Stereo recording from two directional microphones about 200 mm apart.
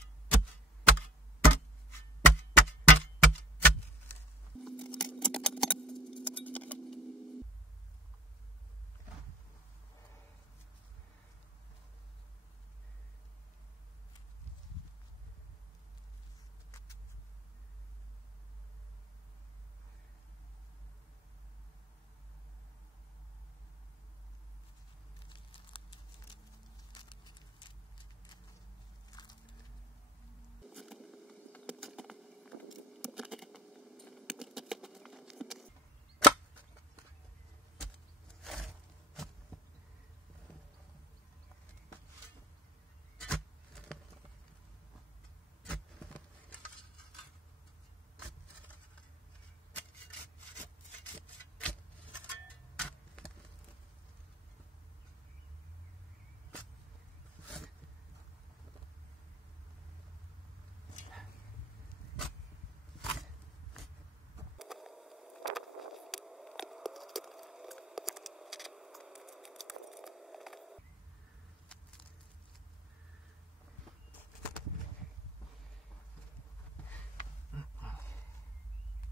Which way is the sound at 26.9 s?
20° left (ahead or behind).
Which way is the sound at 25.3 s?
25° left (ahead or behind).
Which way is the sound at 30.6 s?
Centre (ahead or behind).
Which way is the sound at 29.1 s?
20° left (ahead or behind).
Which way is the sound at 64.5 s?
Centre (ahead or behind).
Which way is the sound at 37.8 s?
Centre (ahead or behind).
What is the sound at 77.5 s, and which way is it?
Roaring cats, 10° left (ahead or behind).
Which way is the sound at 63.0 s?
Centre (ahead or behind).